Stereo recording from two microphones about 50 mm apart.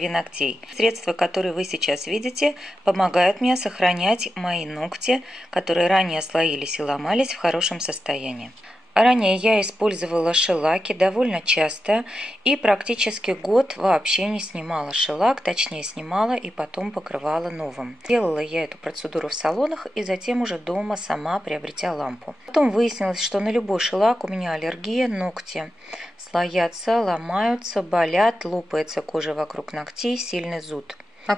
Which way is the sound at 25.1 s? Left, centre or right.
Centre.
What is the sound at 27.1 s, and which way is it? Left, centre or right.
Speech, centre.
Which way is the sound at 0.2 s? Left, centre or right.
Centre.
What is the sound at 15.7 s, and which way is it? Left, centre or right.
Speech, centre.